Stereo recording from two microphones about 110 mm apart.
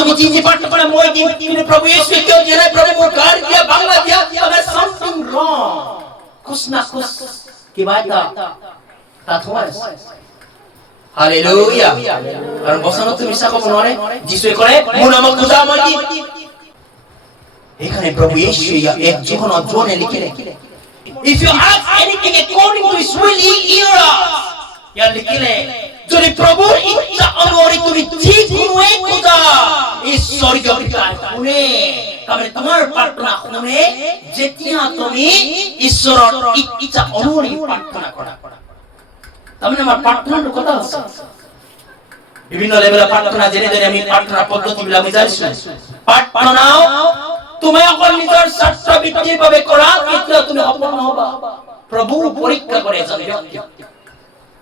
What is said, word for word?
की चीजें पाठ कर मोई दिन प्रभु यीशु क्यों जेना प्रभु वो कर दिया बांग्ला दिया अगर समथिंग रॉन्ग कुछ ना कुछ की बात ता हुआ हालेलुया और बसनो तुम इसा को नरे जिसु करे मुन आमक खुदा मई এখানে প্রভু యేసు এক জীবন অর্জনে লিখলেন if you ask anything according to his will he hears ইয়া লিখলেন যদি প্রভুর ইচ্ছা অনুযায়ী তুমি যে কোনো এক খোদা ঈশ্বরীয় পিতা শুনে তবে তোমার প্রার্থনা শুনে যেতিয়া তুমি ঈশ্বৰৰ ইচ্ছা অনুযায়ী প্রার্থনা কৰা তবে আমার প্রার্থনার কথা আছে বিভিন্ন লেভেলের প্রার্থনা জেনে জেনে আমি প্রার্থনা পদ্ধতিগুলো আমি জানিছি প্রার্থনাও तुम्हें अगर निजर सत्य विद्या पावे करा कितना तुम्हें अपना होगा प्रभु परीक्षा करे जाने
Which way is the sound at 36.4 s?
60° left (ahead or behind).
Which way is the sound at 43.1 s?
60° left (ahead or behind).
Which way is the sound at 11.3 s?
55° left (ahead or behind).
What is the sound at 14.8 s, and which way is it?
Speech, 60° left (ahead or behind).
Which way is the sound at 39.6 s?
55° left (ahead or behind).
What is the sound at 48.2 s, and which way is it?
Speech, 55° left (ahead or behind).